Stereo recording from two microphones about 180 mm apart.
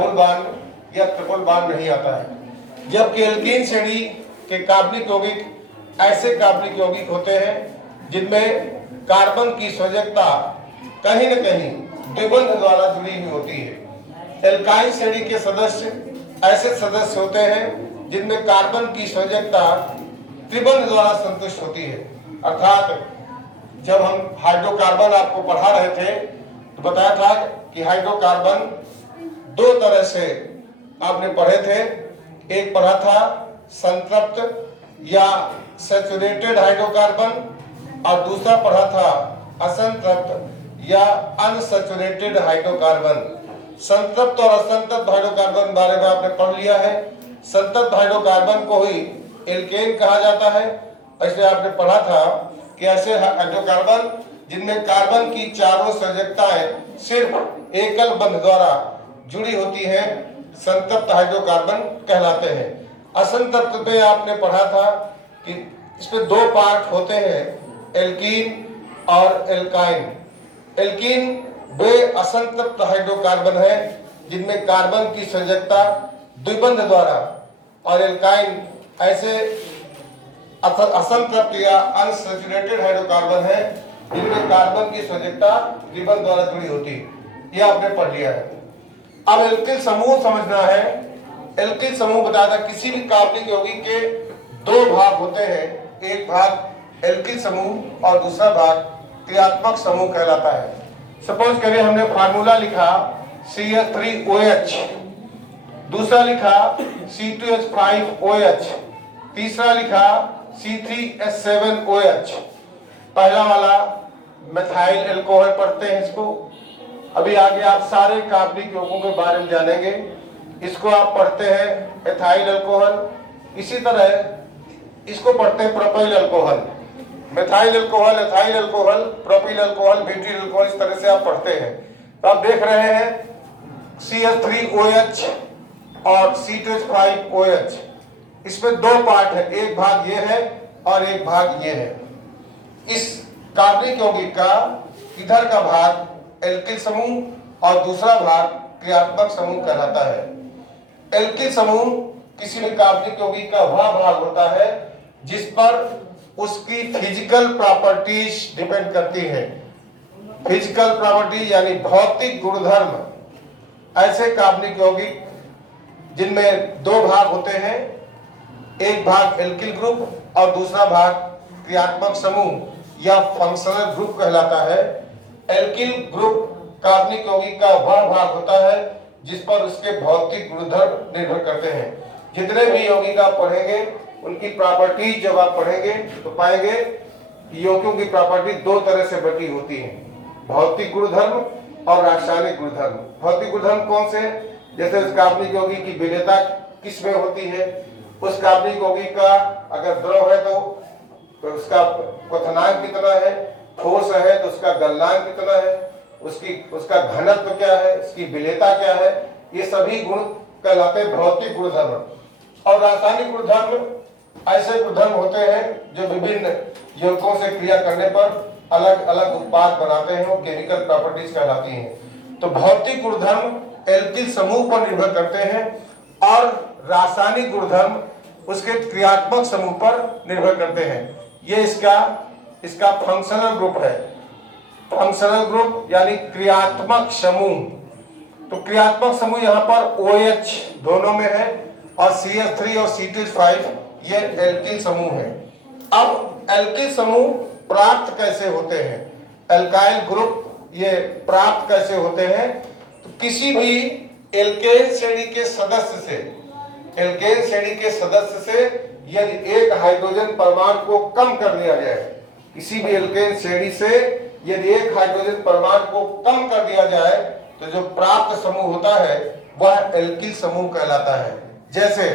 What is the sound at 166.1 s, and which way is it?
A man's voice, 20° left (ahead or behind).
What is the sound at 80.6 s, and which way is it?
A man's voice, 30° left (ahead or behind).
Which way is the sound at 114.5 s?
Centre (ahead or behind).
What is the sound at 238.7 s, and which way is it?
A man's voice, 10° left (ahead or behind).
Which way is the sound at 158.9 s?
20° left (ahead or behind).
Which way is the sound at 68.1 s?
30° left (ahead or behind).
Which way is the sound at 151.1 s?
20° left (ahead or behind).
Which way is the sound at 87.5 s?
40° left (ahead or behind).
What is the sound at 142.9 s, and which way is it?
Speech, 25° left (ahead or behind).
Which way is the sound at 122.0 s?
Centre (ahead or behind).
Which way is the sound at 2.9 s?
35° left (ahead or behind).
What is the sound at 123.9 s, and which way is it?
Speech, 5° right (ahead or behind).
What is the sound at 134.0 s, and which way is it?
A man's voice, 15° left (ahead or behind).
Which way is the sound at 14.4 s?
35° left (ahead or behind).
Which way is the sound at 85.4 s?
35° left (ahead or behind).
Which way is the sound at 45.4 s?
35° left (ahead or behind).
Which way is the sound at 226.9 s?
15° left (ahead or behind).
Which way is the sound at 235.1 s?
10° left (ahead or behind).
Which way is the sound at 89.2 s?
30° left (ahead or behind).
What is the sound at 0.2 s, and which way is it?
A man's voice, 40° left (ahead or behind).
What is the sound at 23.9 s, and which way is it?
A man's voice, 40° left (ahead or behind).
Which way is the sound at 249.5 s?
20° left (ahead or behind).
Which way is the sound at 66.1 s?
30° left (ahead or behind).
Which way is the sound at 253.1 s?
25° left (ahead or behind).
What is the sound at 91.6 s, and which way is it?
A man's voice, 25° left (ahead or behind).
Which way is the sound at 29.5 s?
35° left (ahead or behind).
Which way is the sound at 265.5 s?
35° left (ahead or behind).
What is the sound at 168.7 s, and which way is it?
A man's voice, 20° left (ahead or behind).